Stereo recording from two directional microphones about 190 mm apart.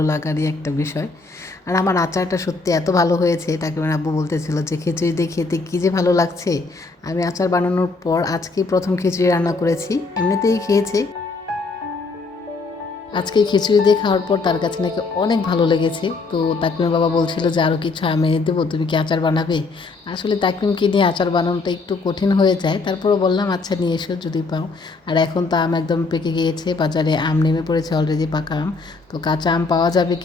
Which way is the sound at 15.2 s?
25° left (ahead or behind).